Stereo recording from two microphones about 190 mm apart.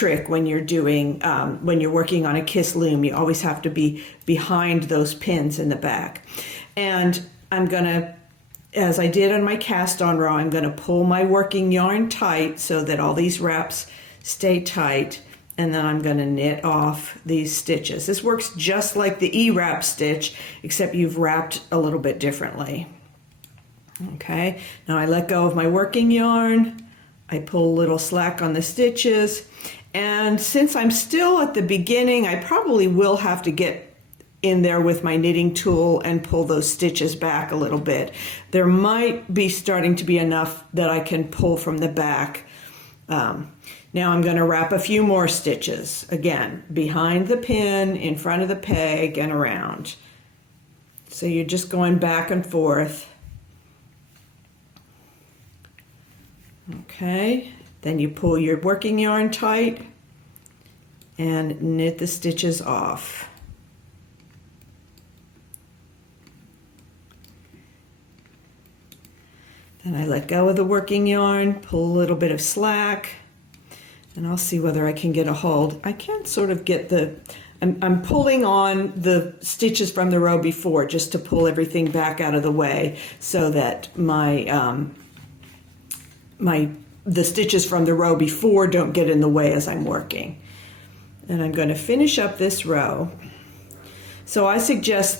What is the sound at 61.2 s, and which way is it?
Speech, 40° left (ahead or behind).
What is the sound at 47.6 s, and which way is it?
Speech, 35° left (ahead or behind).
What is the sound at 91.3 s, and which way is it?
Speech, 35° left (ahead or behind).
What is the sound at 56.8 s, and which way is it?
Speech, 35° left (ahead or behind).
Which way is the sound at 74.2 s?
35° left (ahead or behind).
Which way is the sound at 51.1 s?
35° left (ahead or behind).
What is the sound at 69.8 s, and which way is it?
Speech, 40° left (ahead or behind).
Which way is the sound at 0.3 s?
35° left (ahead or behind).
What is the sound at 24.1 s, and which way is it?
Speech, 40° left (ahead or behind).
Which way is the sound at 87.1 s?
35° left (ahead or behind).